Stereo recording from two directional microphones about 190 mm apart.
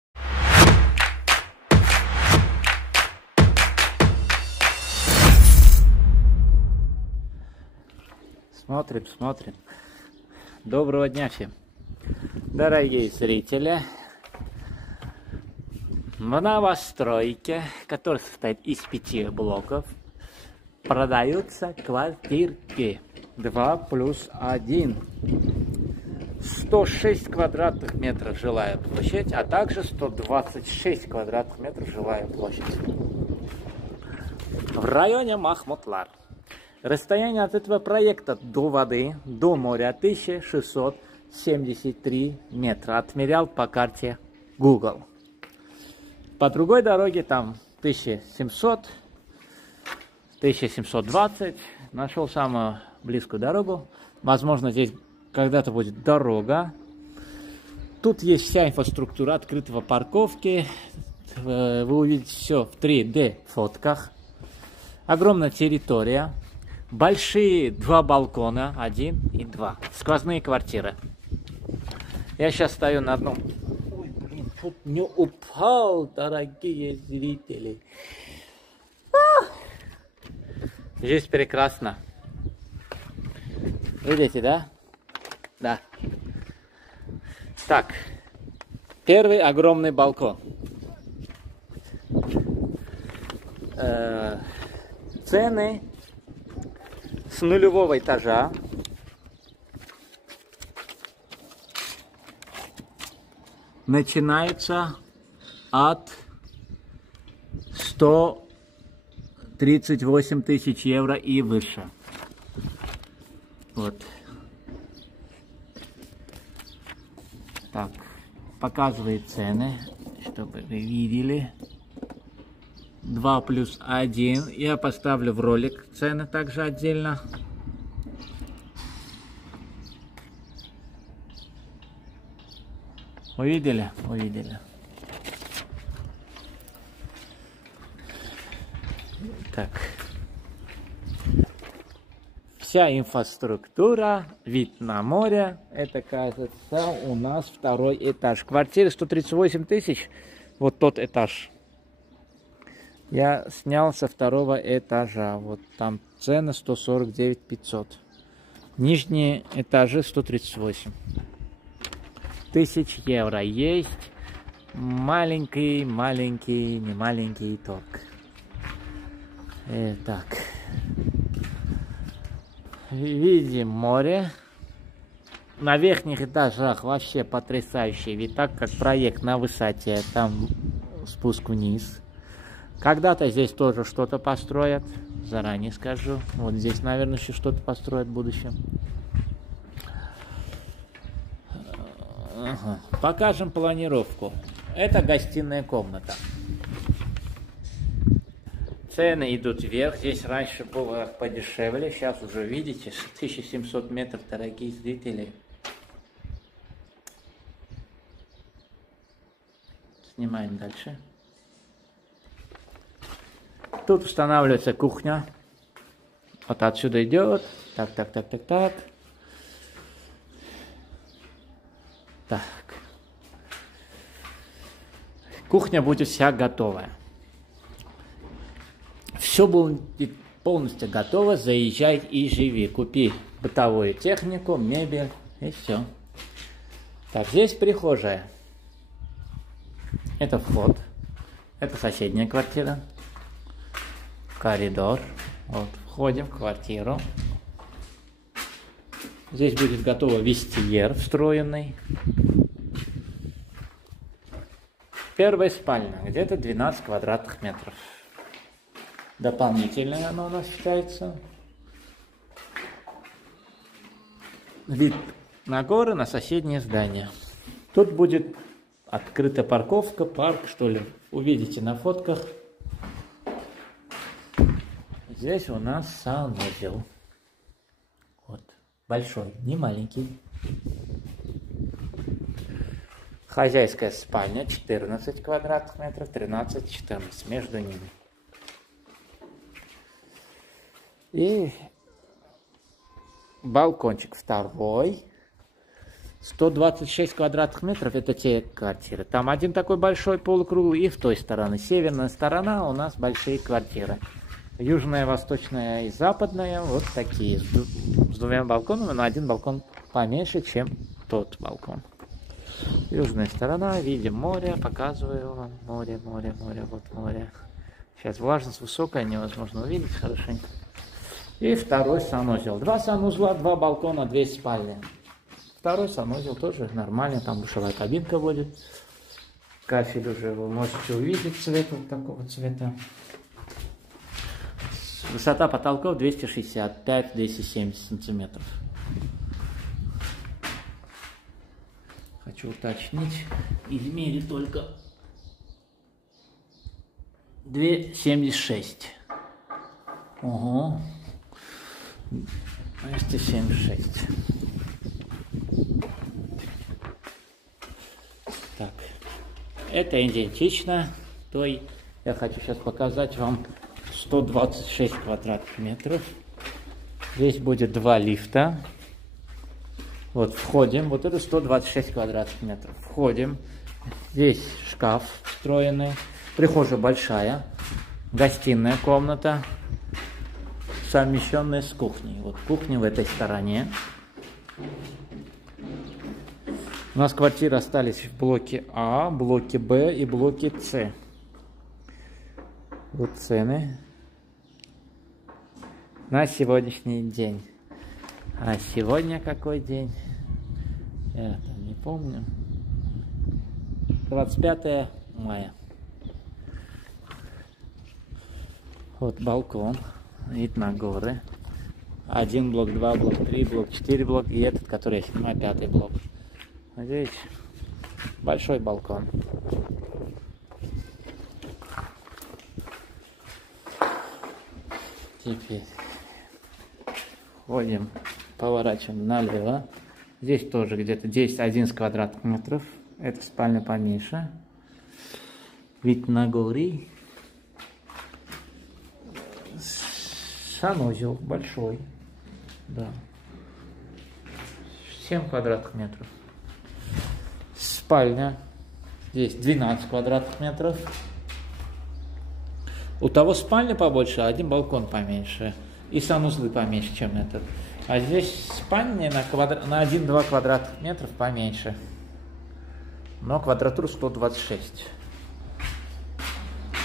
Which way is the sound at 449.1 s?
25° right (ahead or behind).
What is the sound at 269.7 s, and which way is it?
Speech, 25° right (ahead or behind).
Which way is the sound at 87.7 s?
5° right (ahead or behind).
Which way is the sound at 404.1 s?
25° right (ahead or behind).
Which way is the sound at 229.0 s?
40° right (ahead or behind).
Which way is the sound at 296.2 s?
20° right (ahead or behind).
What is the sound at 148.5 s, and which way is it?
Speech, centre (ahead or behind).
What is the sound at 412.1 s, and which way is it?
Speech, 30° right (ahead or behind).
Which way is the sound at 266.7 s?
25° right (ahead or behind).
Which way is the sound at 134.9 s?
40° right (ahead or behind).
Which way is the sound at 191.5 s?
30° right (ahead or behind).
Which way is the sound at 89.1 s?
30° right (ahead or behind).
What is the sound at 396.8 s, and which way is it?
Speech, 15° right (ahead or behind).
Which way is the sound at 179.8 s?
20° right (ahead or behind).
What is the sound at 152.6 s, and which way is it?
Speech, 15° right (ahead or behind).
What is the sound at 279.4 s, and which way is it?
Speech, 30° right (ahead or behind).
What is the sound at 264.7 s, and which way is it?
Speech, 20° right (ahead or behind).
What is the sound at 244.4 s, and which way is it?
Speech, 10° right (ahead or behind).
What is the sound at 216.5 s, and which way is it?
Speech, 5° right (ahead or behind).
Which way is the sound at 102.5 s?
5° right (ahead or behind).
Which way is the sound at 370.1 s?
15° right (ahead or behind).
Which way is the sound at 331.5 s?
5° left (ahead or behind).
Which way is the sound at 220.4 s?
40° right (ahead or behind).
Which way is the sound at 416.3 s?
10° right (ahead or behind).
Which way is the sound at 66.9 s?
5° right (ahead or behind).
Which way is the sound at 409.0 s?
25° right (ahead or behind).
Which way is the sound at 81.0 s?
5° right (ahead or behind).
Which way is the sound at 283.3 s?
15° right (ahead or behind).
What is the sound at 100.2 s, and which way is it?
Patter, 15° right (ahead or behind).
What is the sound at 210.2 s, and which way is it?
Speech, centre (ahead or behind).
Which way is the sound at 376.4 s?
15° right (ahead or behind).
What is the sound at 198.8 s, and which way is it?
A man's voice, 5° right (ahead or behind).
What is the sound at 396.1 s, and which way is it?
Speech, 10° right (ahead or behind).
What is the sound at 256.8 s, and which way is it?
Speech, 15° right (ahead or behind).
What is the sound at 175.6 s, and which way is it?
Speech, 5° right (ahead or behind).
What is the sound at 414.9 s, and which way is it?
Speech, 40° right (ahead or behind).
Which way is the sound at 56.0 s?
10° right (ahead or behind).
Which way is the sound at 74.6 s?
25° right (ahead or behind).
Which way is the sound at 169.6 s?
15° right (ahead or behind).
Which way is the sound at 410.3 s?
10° right (ahead or behind).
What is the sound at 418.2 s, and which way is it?
Speech, 30° right (ahead or behind).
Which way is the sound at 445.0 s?
5° right (ahead or behind).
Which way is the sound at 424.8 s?
25° right (ahead or behind).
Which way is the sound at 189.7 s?
20° right (ahead or behind).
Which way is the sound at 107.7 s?
Centre (ahead or behind).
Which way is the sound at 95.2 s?
15° right (ahead or behind).